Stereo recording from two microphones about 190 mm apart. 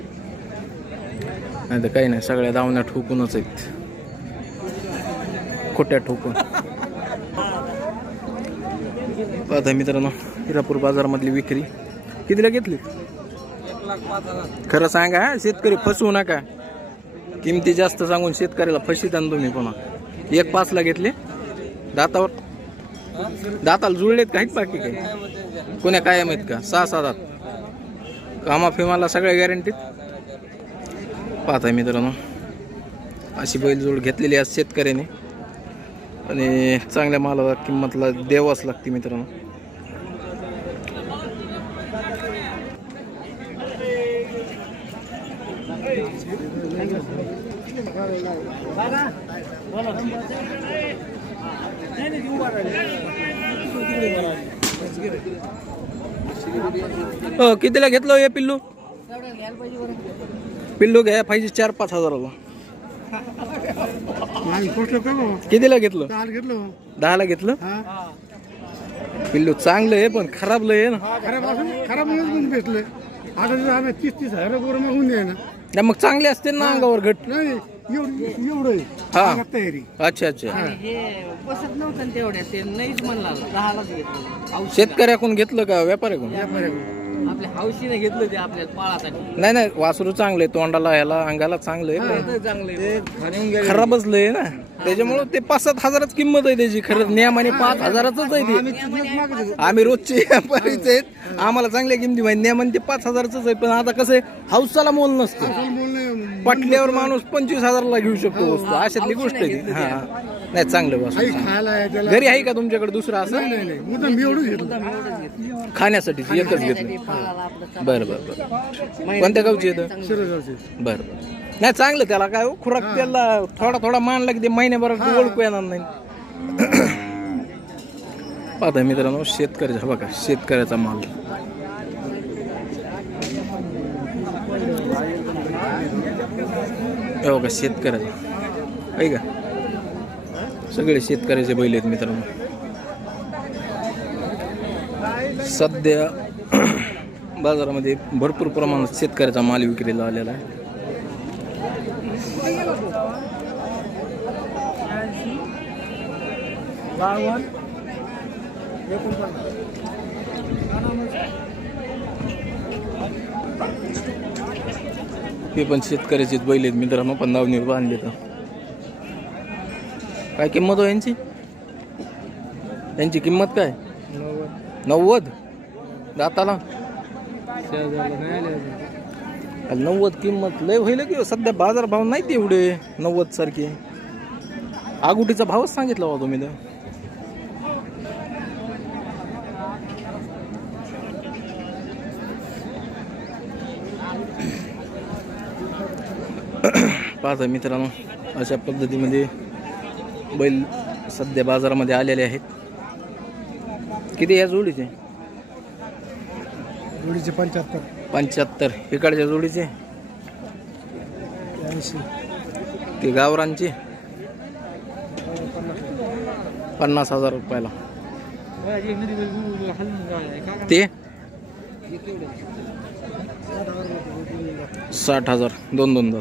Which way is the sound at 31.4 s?
5° right (ahead or behind).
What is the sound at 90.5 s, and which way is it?
A man's voice, 5° right (ahead or behind).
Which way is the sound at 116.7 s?
45° left (ahead or behind).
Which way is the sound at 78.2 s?
30° left (ahead or behind).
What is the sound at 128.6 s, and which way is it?
A man's voice, 5° left (ahead or behind).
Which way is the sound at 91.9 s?
55° left (ahead or behind).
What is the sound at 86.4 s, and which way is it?
Speech, 40° left (ahead or behind).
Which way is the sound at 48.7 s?
45° left (ahead or behind).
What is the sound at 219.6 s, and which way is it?
A man's voice, 50° right (ahead or behind).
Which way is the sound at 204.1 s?
5° right (ahead or behind).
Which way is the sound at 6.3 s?
60° right (ahead or behind).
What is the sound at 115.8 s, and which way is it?
A man's voice, centre (ahead or behind).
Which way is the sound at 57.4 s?
5° right (ahead or behind).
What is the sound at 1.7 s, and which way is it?
A man's voice, 5° left (ahead or behind).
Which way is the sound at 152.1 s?
55° right (ahead or behind).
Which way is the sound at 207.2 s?
50° right (ahead or behind).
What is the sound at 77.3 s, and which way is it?
A man's voice, 55° left (ahead or behind).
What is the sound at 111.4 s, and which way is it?
Speech, 60° left (ahead or behind).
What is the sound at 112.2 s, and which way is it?
A man's voice, 5° right (ahead or behind).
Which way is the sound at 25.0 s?
30° right (ahead or behind).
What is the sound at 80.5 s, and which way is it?
Speech, 40° left (ahead or behind).